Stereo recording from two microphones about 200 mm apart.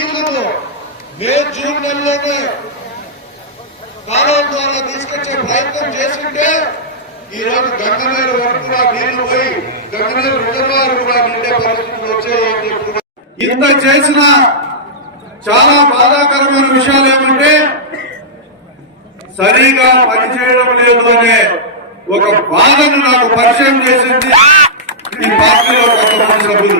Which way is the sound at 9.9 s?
50° left (ahead or behind).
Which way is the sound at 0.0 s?
25° left (ahead or behind).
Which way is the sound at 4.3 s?
30° left (ahead or behind).